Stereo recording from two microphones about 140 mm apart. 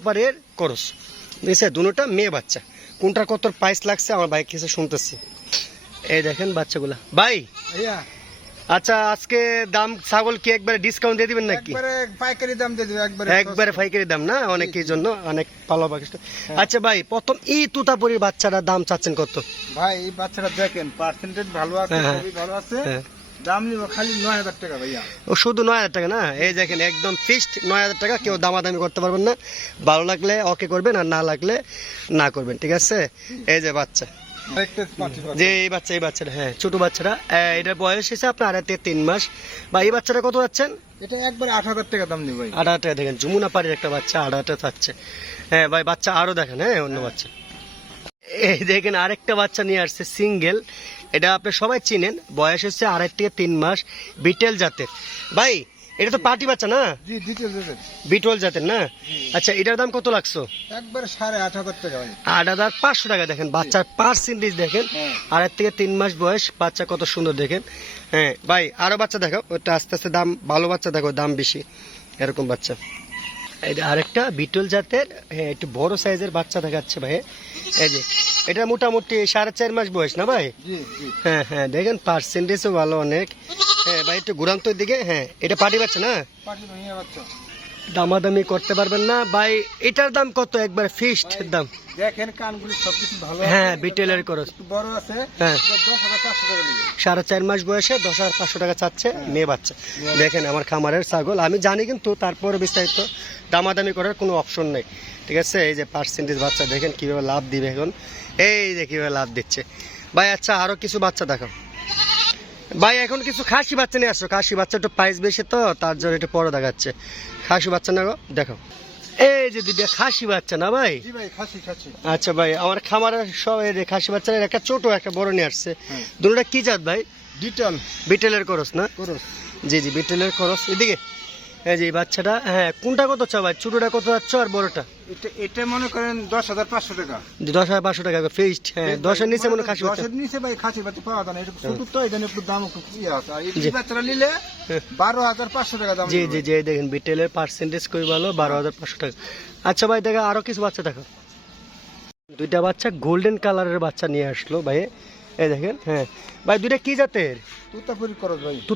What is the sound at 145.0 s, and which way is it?
Speech, 25° left (ahead or behind).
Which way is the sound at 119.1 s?
Centre (ahead or behind).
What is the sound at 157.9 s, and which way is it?
Speech, 35° left (ahead or behind).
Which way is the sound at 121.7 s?
5° right (ahead or behind).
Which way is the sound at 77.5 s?
75° left (ahead or behind).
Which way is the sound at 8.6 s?
5° left (ahead or behind).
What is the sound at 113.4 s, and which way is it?
Speech, 10° left (ahead or behind).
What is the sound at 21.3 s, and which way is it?
Speech, 5° right (ahead or behind).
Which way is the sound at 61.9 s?
10° left (ahead or behind).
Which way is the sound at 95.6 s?
90° left.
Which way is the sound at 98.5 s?
10° right (ahead or behind).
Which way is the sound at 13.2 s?
Centre (ahead or behind).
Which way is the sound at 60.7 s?
35° left (ahead or behind).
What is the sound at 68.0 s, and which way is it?
Speech, 5° left (ahead or behind).